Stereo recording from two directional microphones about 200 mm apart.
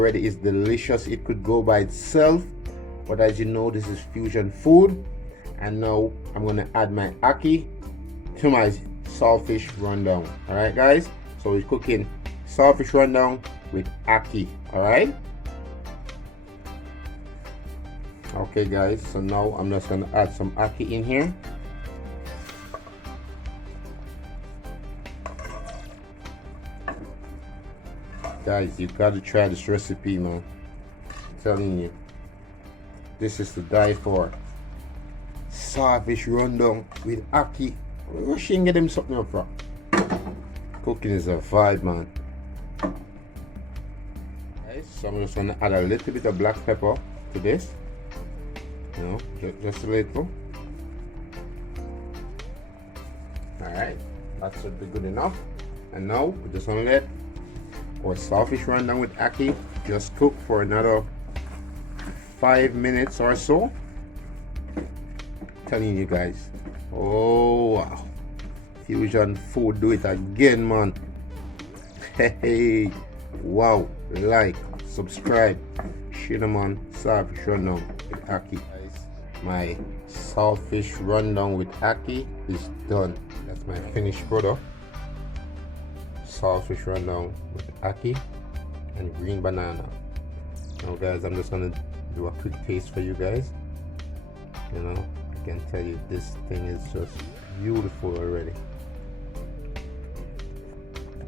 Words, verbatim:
Already is delicious. It could go by itself, but as you know, this is fusion food. And now I'm gonna add my ackee to my saltfish rundown. All right, guys. So we're cooking saltfish rundown with ackee. All right. Okay, guys. So now I'm just gonna add some ackee in here. Guys, you got to try this recipe, man. I'm telling you, this is to die for. Saltfish rundown with ackee. We should get them something up for. Cooking is a vibe, man. Guys, so I'm just gonna add a little bit of black pepper to this. You know, just, just a little. Alright, that should be good enough. And now we just gonna let our saltfish rundown with ackee just cook for another five minutes or so. Telling you guys, oh wow, fusion food, do it again, man. Hey, wow, like, subscribe, cinnamon saltfish rundown with ackee. Guys, my saltfish rundown with ackee is done. That's my finished product. Saltfish rundown with ackee and green banana. Now guys, I'm just gonna do a quick taste for you guys. You know, I can tell you this thing is just beautiful already.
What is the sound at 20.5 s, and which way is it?
Speech, 40° left (ahead or behind).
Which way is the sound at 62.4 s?
45° left (ahead or behind).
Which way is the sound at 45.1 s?
40° left (ahead or behind).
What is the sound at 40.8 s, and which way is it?
Speech, 30° left (ahead or behind).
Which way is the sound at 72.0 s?
50° left (ahead or behind).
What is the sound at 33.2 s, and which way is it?
Speech, 40° left (ahead or behind).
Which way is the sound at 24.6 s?
Centre (ahead or behind).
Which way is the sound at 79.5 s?
30° left (ahead or behind).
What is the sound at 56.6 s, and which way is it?
Speech, 45° left (ahead or behind).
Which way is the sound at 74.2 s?
45° left (ahead or behind).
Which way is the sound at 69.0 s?
45° left (ahead or behind).